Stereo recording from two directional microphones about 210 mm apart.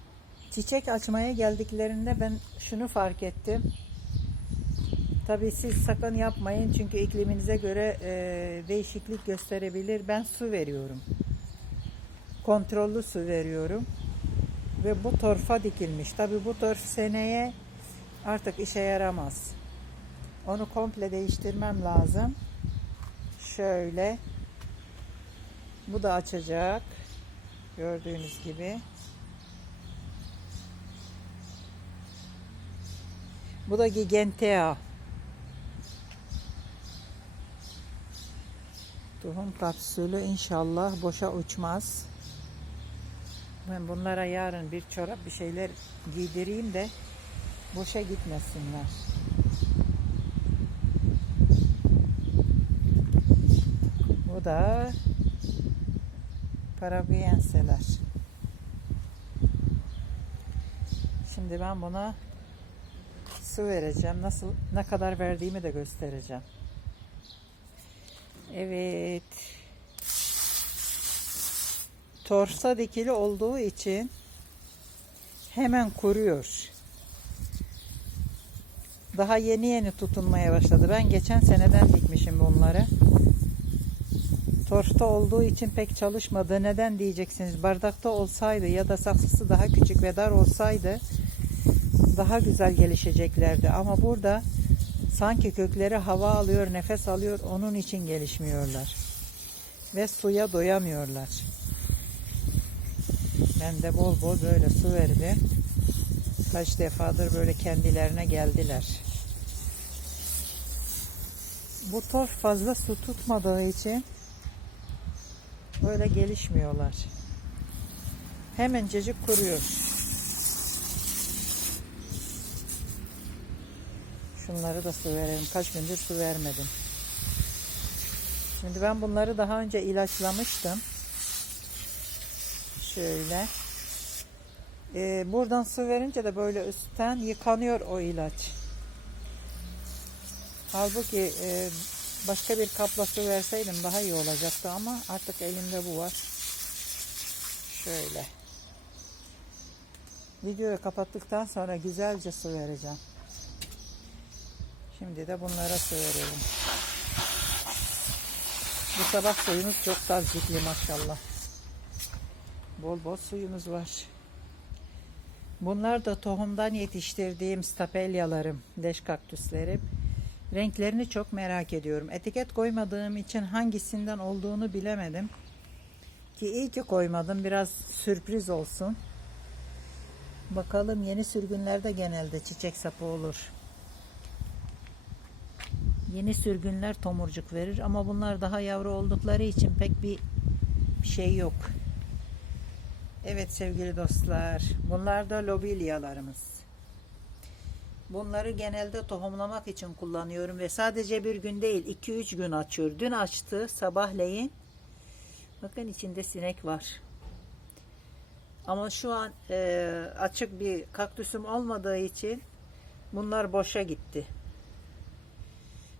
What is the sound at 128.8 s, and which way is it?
Speech, 10° right (ahead or behind).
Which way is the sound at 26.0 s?
10° right (ahead or behind).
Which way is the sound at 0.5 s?
10° right (ahead or behind).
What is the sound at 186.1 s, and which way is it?
Speech, 5° left (ahead or behind).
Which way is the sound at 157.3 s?
10° left (ahead or behind).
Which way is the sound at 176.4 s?
15° right (ahead or behind).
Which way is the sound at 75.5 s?
5° right (ahead or behind).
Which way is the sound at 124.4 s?
10° right (ahead or behind).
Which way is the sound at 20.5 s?
15° right (ahead or behind).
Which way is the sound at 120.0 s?
10° left (ahead or behind).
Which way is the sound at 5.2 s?
10° right (ahead or behind).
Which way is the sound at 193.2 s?
5° right (ahead or behind).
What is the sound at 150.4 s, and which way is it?
Speech, 15° right (ahead or behind).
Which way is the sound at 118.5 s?
Centre (ahead or behind).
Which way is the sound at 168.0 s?
5° right (ahead or behind).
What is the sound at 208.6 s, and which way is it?
Speech, 10° left (ahead or behind).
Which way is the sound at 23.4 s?
10° right (ahead or behind).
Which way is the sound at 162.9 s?
Centre (ahead or behind).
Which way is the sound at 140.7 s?
Centre (ahead or behind).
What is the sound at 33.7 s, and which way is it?
Speech, centre (ahead or behind).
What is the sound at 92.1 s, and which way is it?
Speech, 10° right (ahead or behind).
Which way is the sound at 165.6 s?
5° right (ahead or behind).